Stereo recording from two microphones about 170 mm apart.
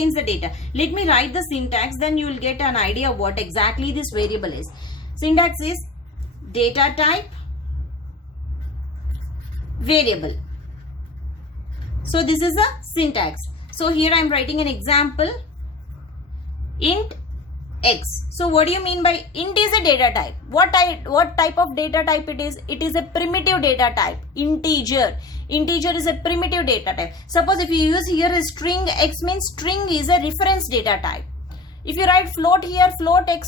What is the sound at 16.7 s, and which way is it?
Speech, 35° left (ahead or behind).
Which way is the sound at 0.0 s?
35° left (ahead or behind).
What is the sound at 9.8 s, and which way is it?
A woman's voice, 30° left (ahead or behind).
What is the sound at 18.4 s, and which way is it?
A woman's voice, 35° left (ahead or behind).